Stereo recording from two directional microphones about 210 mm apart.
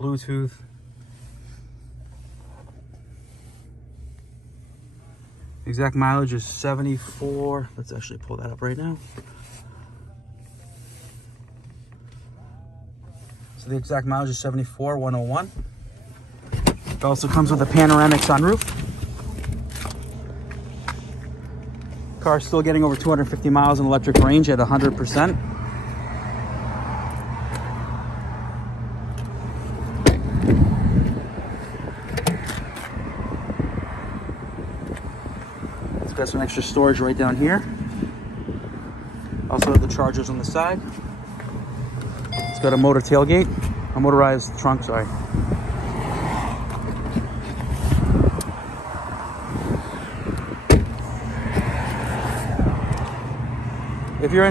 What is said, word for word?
Bluetooth. Exact mileage is seventy-four. Let's actually pull that up right now. So the exact mileage is seventy-four one oh one. It also comes with a panoramic sunroof. Car's still getting over two hundred fifty miles in electric range at one hundred percent. It's got some extra storage right down here. Also have the chargers on the side. It's got a motor tailgate, a motorized trunk, sorry. If you're in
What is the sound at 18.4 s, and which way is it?
Speech, centre (ahead or behind).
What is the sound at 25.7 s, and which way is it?
Vehicle, 55° left (ahead or behind).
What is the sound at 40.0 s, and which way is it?
Speech, centre (ahead or behind).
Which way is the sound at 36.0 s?
20° left (ahead or behind).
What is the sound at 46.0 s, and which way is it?
Vehicle, centre (ahead or behind).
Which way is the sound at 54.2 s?
5° left (ahead or behind).